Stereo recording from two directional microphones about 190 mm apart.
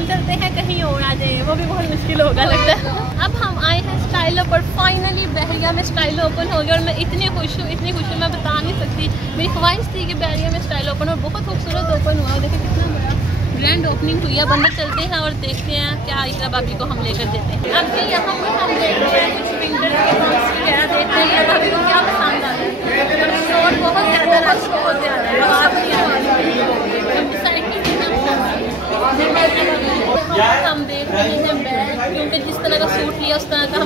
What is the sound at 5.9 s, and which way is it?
Speech, centre (ahead or behind).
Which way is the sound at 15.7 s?
Centre (ahead or behind).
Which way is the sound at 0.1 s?
10° right (ahead or behind).